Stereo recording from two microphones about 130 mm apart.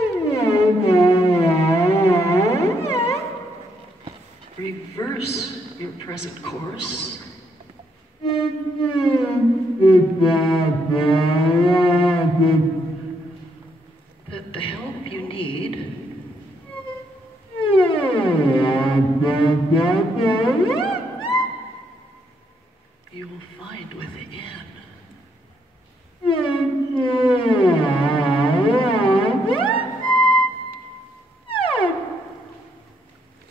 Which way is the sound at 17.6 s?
40° left (ahead or behind).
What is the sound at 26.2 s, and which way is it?
Theremin, 40° left (ahead or behind).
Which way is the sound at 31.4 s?
40° left (ahead or behind).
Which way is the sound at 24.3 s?
40° left (ahead or behind).